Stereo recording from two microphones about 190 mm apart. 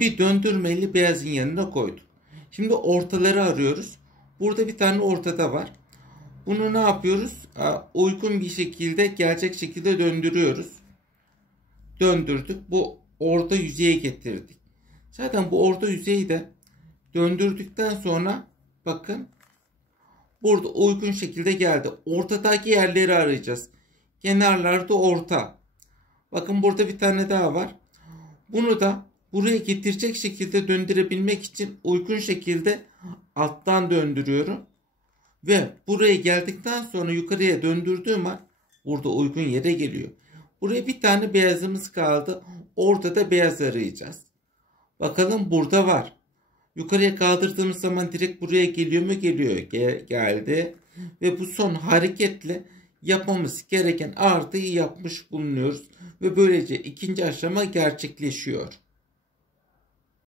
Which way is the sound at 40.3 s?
45° right (ahead or behind).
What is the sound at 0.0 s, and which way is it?
Speech, 45° right (ahead or behind).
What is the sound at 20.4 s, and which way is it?
Speech, 45° right (ahead or behind).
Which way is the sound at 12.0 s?
45° right (ahead or behind).